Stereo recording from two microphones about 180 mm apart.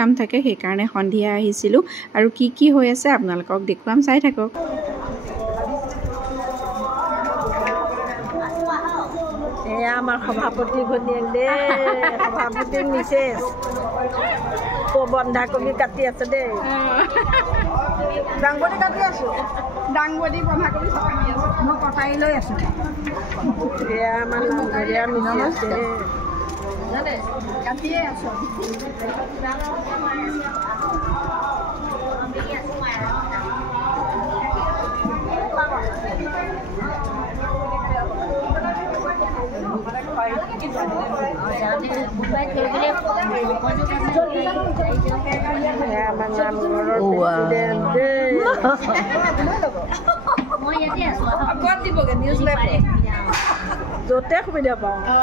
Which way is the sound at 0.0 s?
10° right (ahead or behind).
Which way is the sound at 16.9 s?
55° left (ahead or behind).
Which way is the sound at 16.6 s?
35° left (ahead or behind).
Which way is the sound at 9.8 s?
5° right (ahead or behind).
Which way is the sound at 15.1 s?
10° right (ahead or behind).